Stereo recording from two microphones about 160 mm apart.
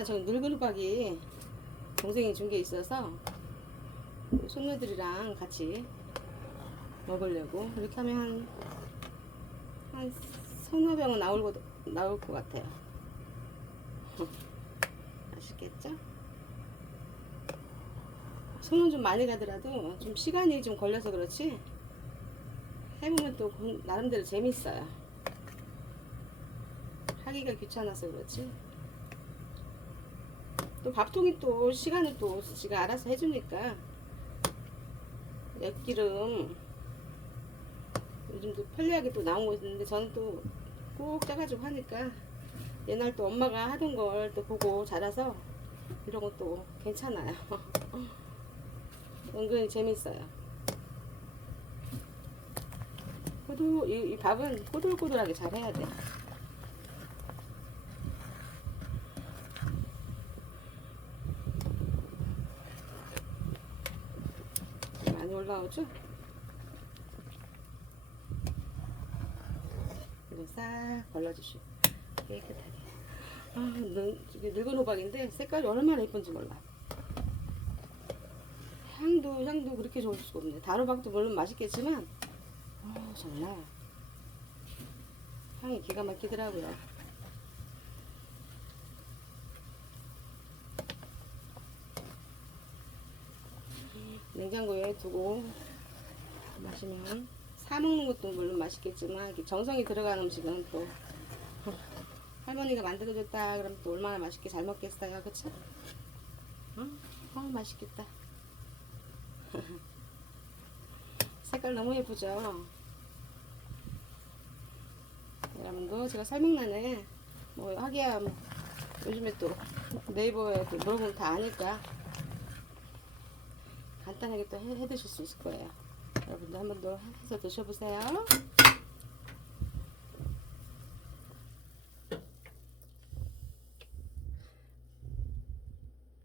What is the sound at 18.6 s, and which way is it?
A woman's voice, 35° right (ahead or behind).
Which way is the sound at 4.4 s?
30° right (ahead or behind).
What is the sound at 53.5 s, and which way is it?
Speech, 30° right (ahead or behind).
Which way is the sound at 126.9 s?
30° right (ahead or behind).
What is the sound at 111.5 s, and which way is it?
Speech, 30° right (ahead or behind).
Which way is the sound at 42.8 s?
35° right (ahead or behind).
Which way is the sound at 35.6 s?
35° right (ahead or behind).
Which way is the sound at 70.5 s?
35° right (ahead or behind).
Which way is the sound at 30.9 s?
40° right (ahead or behind).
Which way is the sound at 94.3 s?
30° right (ahead or behind).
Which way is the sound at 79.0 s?
35° right (ahead or behind).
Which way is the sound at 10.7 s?
35° right (ahead or behind).